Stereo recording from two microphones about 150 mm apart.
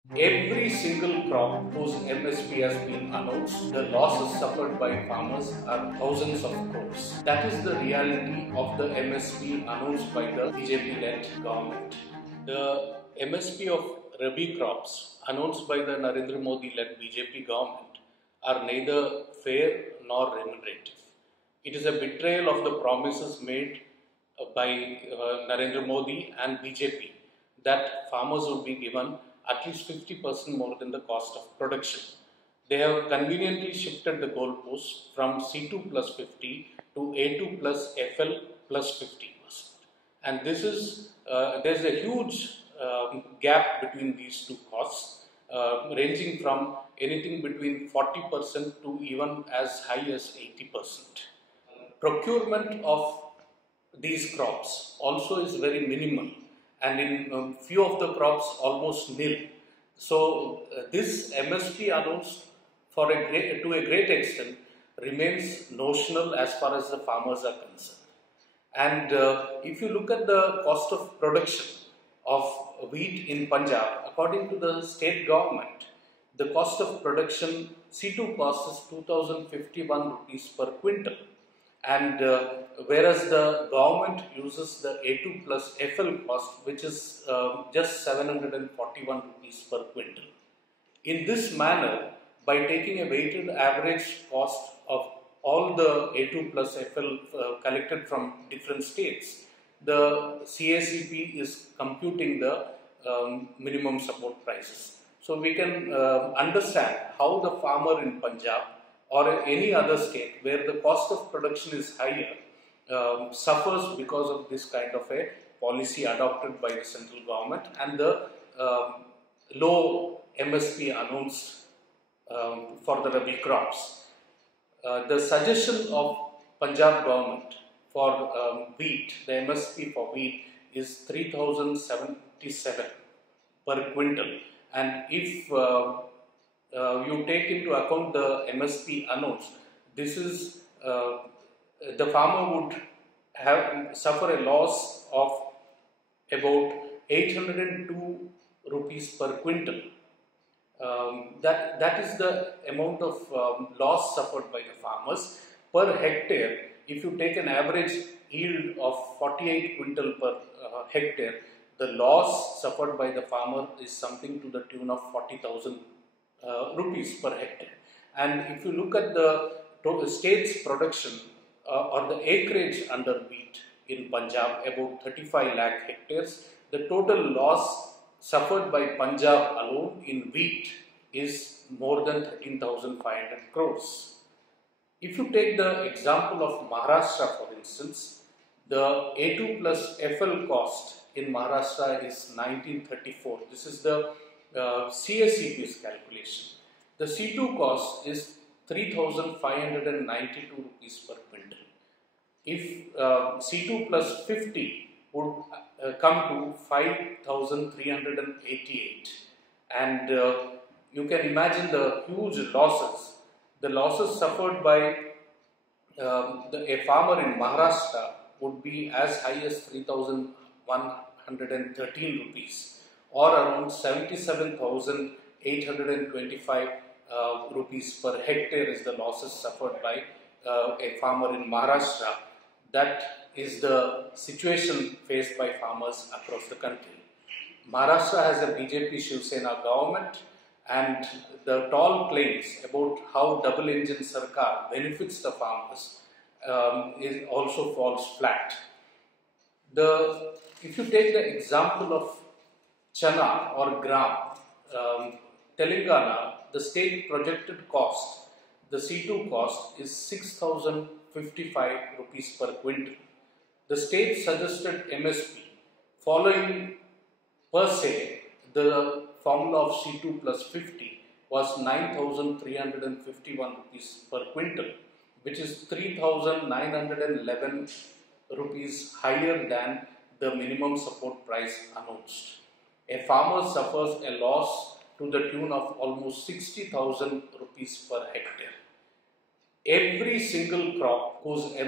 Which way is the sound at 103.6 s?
15° left (ahead or behind).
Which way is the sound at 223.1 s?
15° left (ahead or behind).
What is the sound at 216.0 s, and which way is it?
A man's voice, 10° left (ahead or behind).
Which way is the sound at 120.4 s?
15° left (ahead or behind).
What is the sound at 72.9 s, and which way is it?
Speech, 15° left (ahead or behind).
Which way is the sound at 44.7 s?
5° left (ahead or behind).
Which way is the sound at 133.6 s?
20° left (ahead or behind).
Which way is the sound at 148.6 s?
15° left (ahead or behind).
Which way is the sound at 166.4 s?
15° left (ahead or behind).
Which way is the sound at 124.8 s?
15° left (ahead or behind).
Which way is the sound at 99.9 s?
15° left (ahead or behind).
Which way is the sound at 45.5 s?
10° left (ahead or behind).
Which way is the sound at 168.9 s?
15° left (ahead or behind).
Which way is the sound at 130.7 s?
15° left (ahead or behind).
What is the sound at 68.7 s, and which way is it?
Speech, 15° left (ahead or behind).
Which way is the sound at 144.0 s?
20° left (ahead or behind).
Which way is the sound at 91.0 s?
15° left (ahead or behind).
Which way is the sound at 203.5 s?
20° left (ahead or behind).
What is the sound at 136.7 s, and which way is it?
A man's voice, 15° left (ahead or behind).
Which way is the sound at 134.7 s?
15° left (ahead or behind).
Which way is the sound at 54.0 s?
15° left (ahead or behind).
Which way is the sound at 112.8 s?
15° left (ahead or behind).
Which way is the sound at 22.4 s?
10° left (ahead or behind).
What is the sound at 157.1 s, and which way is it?
A man's voice, 15° left (ahead or behind).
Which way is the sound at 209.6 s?
20° left (ahead or behind).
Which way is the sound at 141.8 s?
15° left (ahead or behind).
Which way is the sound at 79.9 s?
15° left (ahead or behind).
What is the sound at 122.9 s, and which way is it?
A man's voice, 20° left (ahead or behind).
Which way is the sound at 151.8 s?
15° left (ahead or behind).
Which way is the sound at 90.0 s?
20° left (ahead or behind).